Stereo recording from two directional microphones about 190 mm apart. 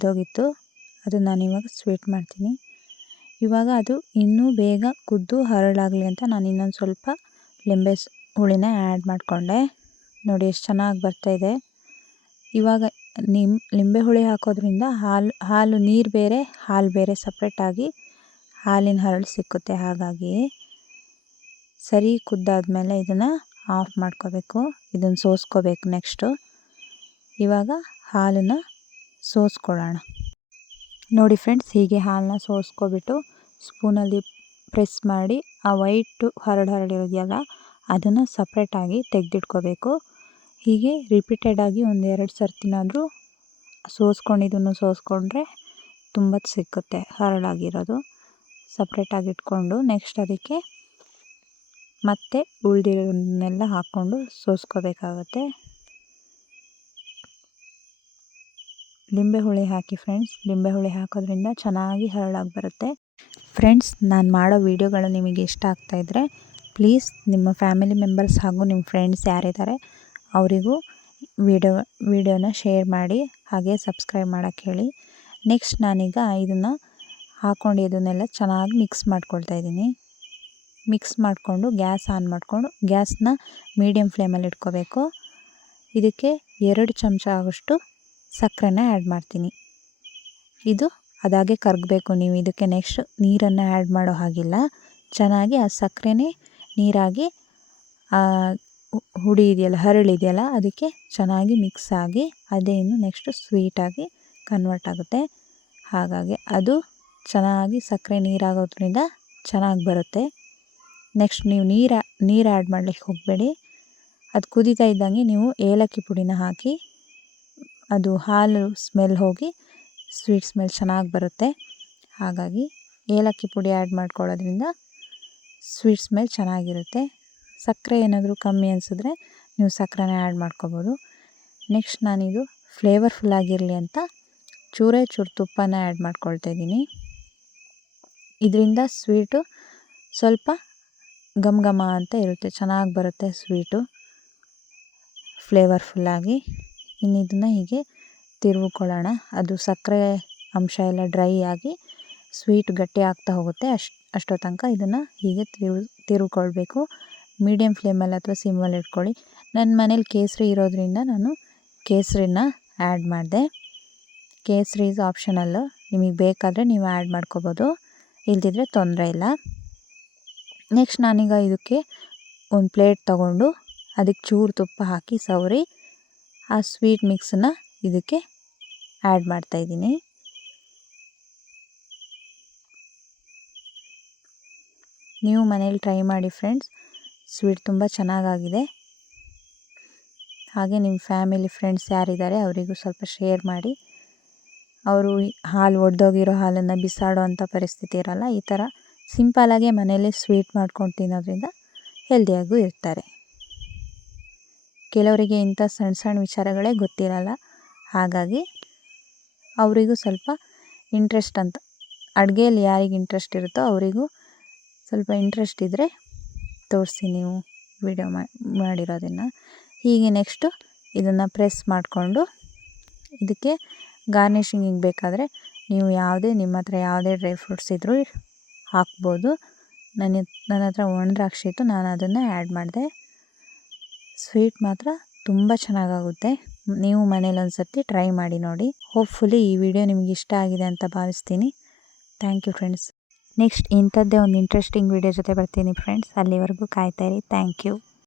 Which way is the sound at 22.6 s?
30° left (ahead or behind).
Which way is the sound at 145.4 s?
40° left (ahead or behind).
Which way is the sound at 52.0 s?
25° left (ahead or behind).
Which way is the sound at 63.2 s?
45° left (ahead or behind).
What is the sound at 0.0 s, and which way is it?
Speech, 25° left (ahead or behind).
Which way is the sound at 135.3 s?
25° left (ahead or behind).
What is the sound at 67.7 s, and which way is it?
Speech, 40° left (ahead or behind).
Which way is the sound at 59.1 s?
25° left (ahead or behind).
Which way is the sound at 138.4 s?
25° left (ahead or behind).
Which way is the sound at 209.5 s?
20° left (ahead or behind).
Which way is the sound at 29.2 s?
35° left (ahead or behind).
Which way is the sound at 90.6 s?
30° left (ahead or behind).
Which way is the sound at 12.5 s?
30° left (ahead or behind).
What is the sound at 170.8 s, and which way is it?
Cricket, 25° left (ahead or behind).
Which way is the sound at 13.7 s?
30° left (ahead or behind).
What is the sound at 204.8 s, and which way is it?
Speech, 25° left (ahead or behind).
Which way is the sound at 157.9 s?
25° left (ahead or behind).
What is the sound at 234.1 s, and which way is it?
Speech, 20° left (ahead or behind).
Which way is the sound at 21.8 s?
35° left (ahead or behind).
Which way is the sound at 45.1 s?
30° left (ahead or behind).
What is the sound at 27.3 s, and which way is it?
Cricket, 30° left (ahead or behind).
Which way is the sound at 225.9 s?
25° left (ahead or behind).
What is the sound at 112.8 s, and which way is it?
Speech, 35° left (ahead or behind).